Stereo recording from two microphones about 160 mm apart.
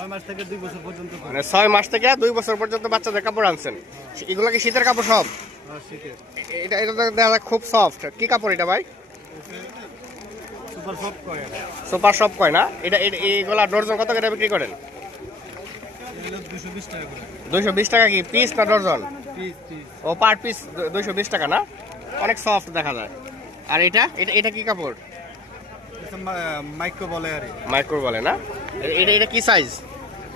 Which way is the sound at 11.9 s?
15° right (ahead or behind).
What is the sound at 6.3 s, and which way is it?
Speech, 25° right (ahead or behind).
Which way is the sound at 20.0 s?
15° right (ahead or behind).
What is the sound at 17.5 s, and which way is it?
Speech, 15° right (ahead or behind).